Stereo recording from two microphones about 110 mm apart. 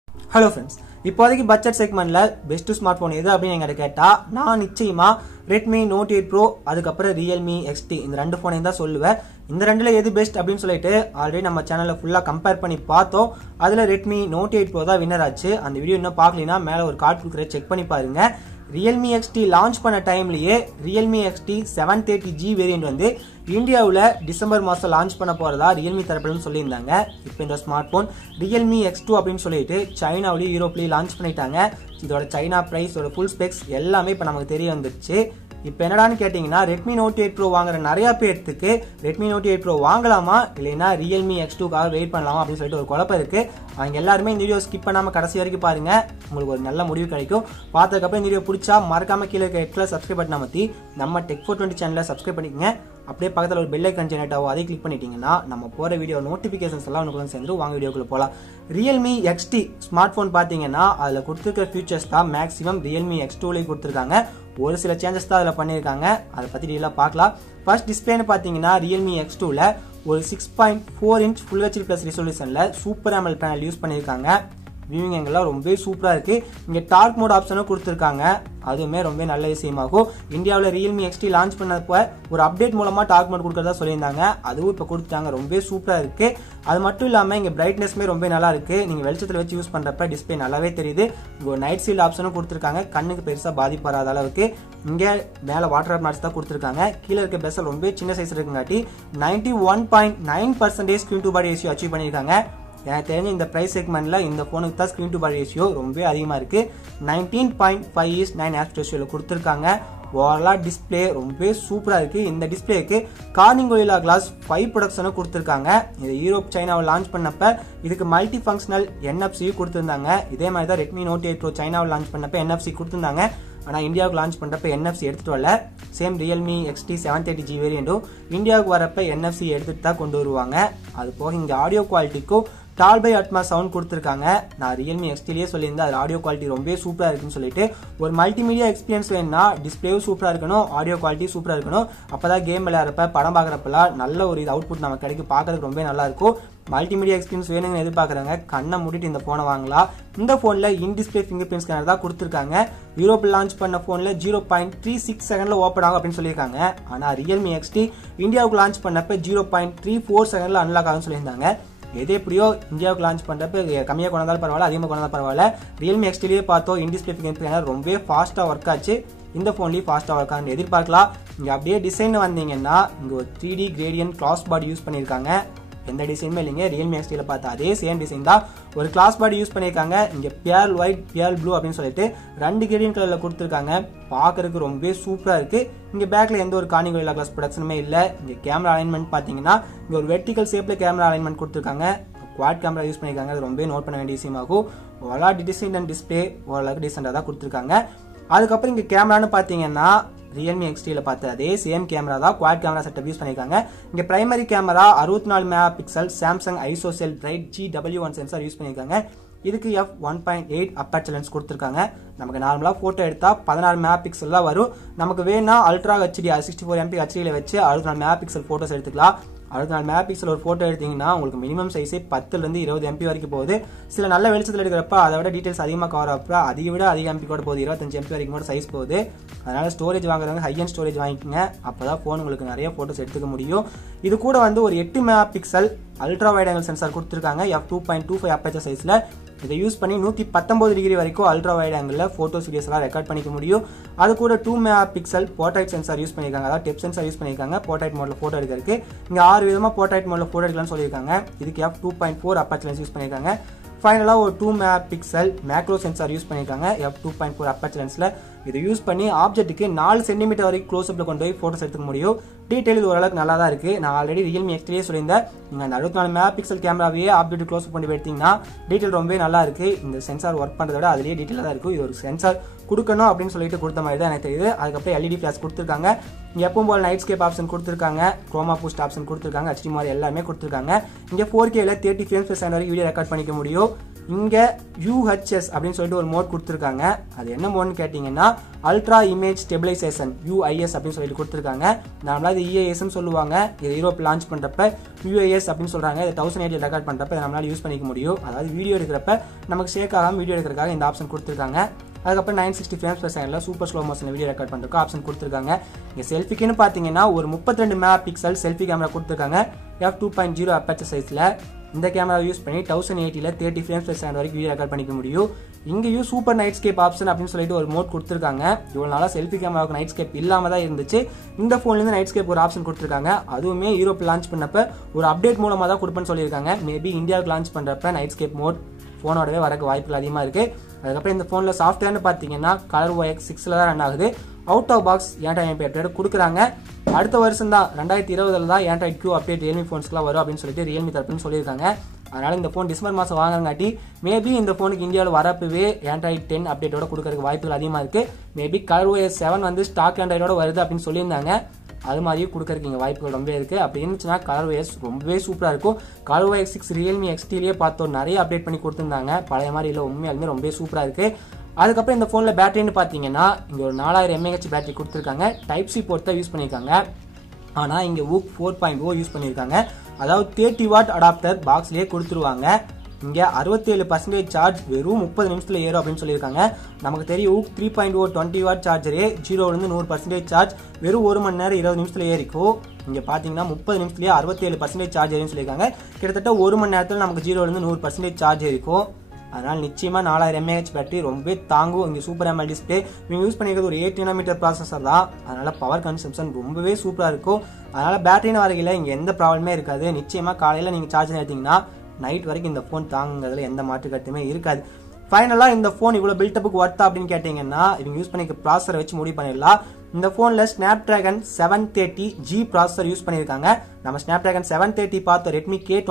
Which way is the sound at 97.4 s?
50° left (ahead or behind).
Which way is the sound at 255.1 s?
45° left (ahead or behind).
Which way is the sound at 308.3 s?
50° left (ahead or behind).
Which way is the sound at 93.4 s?
25° left (ahead or behind).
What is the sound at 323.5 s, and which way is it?
Speech, 30° left (ahead or behind).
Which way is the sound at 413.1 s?
40° left (ahead or behind).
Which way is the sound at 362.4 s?
45° left (ahead or behind).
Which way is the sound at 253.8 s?
45° left (ahead or behind).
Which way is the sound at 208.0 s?
45° left (ahead or behind).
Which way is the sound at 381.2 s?
45° left (ahead or behind).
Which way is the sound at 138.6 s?
40° left (ahead or behind).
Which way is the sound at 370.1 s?
30° left (ahead or behind).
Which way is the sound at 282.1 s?
45° left (ahead or behind).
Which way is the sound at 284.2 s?
45° left (ahead or behind).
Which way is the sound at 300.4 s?
35° left (ahead or behind).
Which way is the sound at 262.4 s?
45° left (ahead or behind).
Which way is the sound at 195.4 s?
50° left (ahead or behind).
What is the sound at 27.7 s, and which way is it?
Speech, 25° left (ahead or behind).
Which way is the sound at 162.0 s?
35° left (ahead or behind).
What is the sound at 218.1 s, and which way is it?
Speech, 25° left (ahead or behind).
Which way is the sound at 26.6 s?
45° left (ahead or behind).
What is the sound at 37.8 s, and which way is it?
Speech, 40° left (ahead or behind).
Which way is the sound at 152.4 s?
40° left (ahead or behind).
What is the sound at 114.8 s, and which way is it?
Speech, 25° left (ahead or behind).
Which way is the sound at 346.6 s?
35° left (ahead or behind).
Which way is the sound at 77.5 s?
40° left (ahead or behind).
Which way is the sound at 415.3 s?
40° left (ahead or behind).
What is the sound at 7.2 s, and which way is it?
Speech, 35° left (ahead or behind).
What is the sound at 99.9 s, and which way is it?
Speech, 40° left (ahead or behind).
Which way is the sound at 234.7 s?
40° left (ahead or behind).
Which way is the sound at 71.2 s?
50° left (ahead or behind).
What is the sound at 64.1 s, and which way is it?
Speech, 55° left (ahead or behind).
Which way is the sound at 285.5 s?
40° left (ahead or behind).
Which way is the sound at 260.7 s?
25° left (ahead or behind).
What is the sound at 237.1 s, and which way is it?
Speech, 35° left (ahead or behind).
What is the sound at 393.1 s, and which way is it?
Speech, 35° left (ahead or behind).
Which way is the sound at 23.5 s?
40° left (ahead or behind).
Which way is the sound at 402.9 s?
40° left (ahead or behind).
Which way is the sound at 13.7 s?
45° left (ahead or behind).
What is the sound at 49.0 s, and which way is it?
Speech, 40° left (ahead or behind).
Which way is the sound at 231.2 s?
45° left (ahead or behind).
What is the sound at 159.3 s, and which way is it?
Speech, 30° left (ahead or behind).